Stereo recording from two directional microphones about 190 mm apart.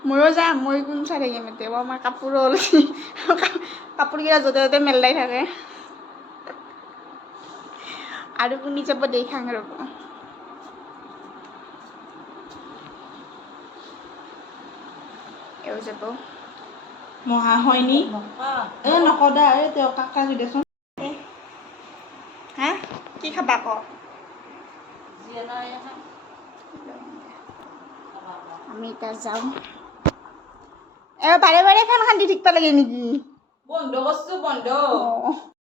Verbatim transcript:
ময়ো যাম, মই কোন চাই থাকিম এতিয়া, আমাৰ কাপোৰো হ'ল কাপোৰকেইটা য'তে ত'তে মেলাই থাকে আৰু কোনি যাব দেখাং ৰ'ব। এও যাব মহা হয়নি এ নকদা এ তেওঁ কাকা দেচোন। হা কি খাবা ক? আমি এতিয়া যাওঁ। এ বাৰে বাৰে ফেনখন দি থাকিব লাগে নেকি? বন্ধ কৰছো বন্ধ।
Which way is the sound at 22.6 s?
Centre (ahead or behind).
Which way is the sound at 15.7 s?
Centre (ahead or behind).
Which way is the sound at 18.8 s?
45° left (ahead or behind).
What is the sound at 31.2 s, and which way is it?
A woman's voice, 15° right (ahead or behind).